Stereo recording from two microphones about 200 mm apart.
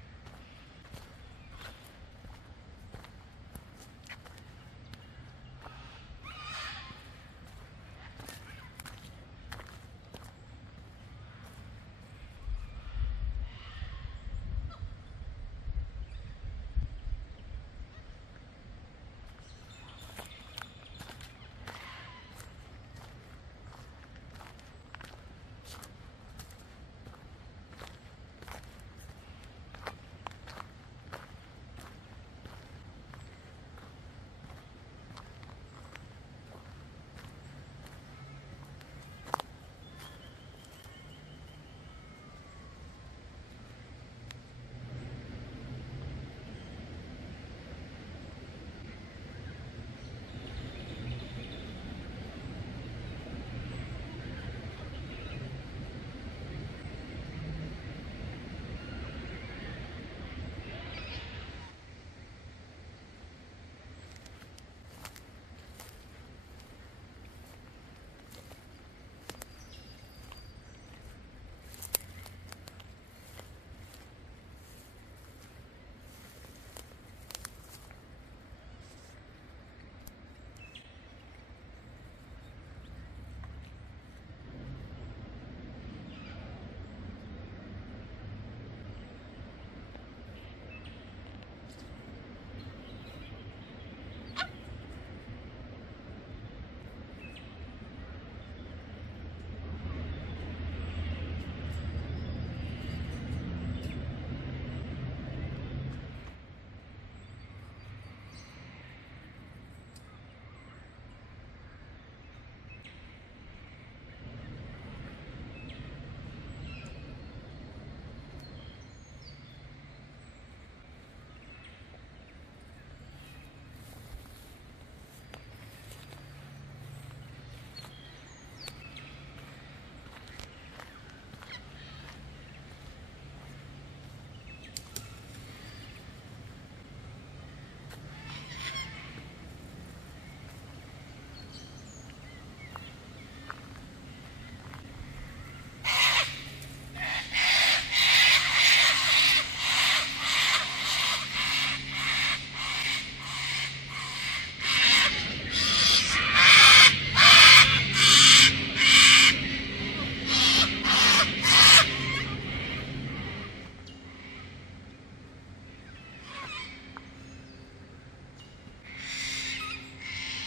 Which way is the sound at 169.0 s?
70° right (ahead or behind).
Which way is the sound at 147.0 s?
35° right (ahead or behind).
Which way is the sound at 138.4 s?
70° right (ahead or behind).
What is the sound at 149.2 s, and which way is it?
Crow, 20° right (ahead or behind).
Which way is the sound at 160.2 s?
20° left (ahead or behind).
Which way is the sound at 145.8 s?
15° right (ahead or behind).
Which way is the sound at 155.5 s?
30° left (ahead or behind).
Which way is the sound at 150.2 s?
Centre (ahead or behind).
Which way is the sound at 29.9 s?
Centre (ahead or behind).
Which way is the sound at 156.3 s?
5° left (ahead or behind).